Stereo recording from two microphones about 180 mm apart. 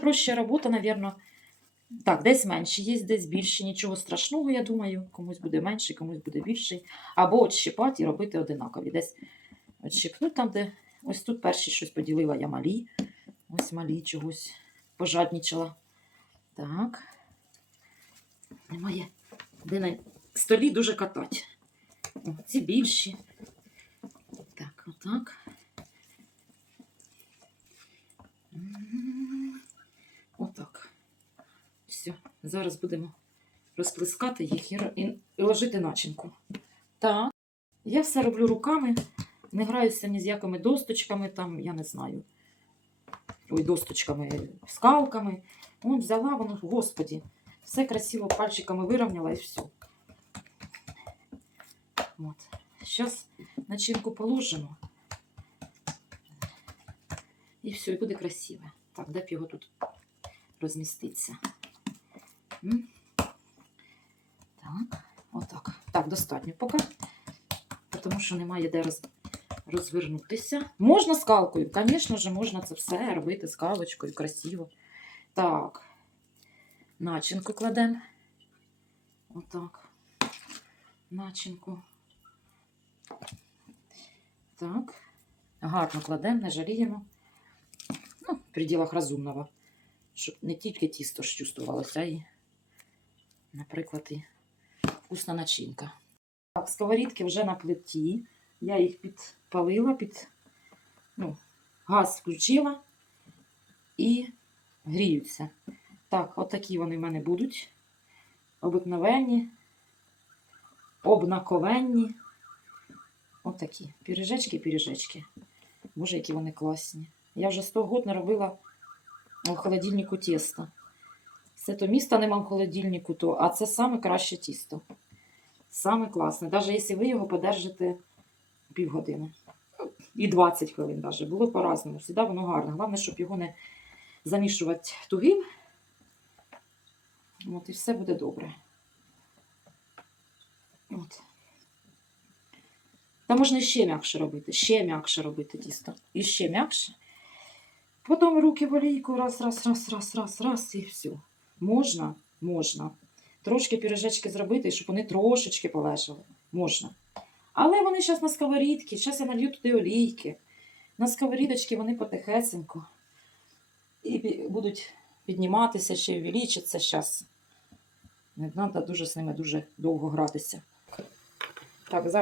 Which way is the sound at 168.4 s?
20° right (ahead or behind).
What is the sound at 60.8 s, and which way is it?
Speech, 10° right (ahead or behind).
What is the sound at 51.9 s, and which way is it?
Chopping, 5° right (ahead or behind).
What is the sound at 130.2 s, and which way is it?
Speech, 10° right (ahead or behind).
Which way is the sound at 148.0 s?
15° right (ahead or behind).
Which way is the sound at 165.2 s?
25° right (ahead or behind).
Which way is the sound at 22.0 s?
15° right (ahead or behind).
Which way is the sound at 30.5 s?
15° right (ahead or behind).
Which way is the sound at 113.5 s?
20° right (ahead or behind).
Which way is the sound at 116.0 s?
20° right (ahead or behind).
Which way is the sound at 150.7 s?
15° right (ahead or behind).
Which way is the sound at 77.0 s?
10° right (ahead or behind).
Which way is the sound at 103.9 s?
15° right (ahead or behind).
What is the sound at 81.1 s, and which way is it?
Speech, 10° right (ahead or behind).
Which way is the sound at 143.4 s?
5° right (ahead or behind).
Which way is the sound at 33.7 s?
10° right (ahead or behind).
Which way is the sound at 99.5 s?
15° right (ahead or behind).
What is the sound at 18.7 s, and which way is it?
Speech, 10° right (ahead or behind).